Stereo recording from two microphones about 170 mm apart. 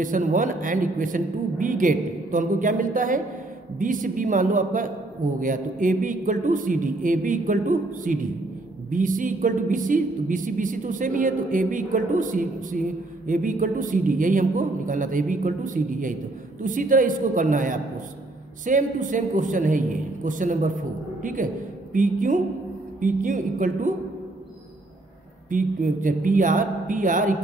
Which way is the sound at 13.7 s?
50° right (ahead or behind).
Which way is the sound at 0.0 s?
50° right (ahead or behind).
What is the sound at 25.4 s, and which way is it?
A man's voice, 50° right (ahead or behind).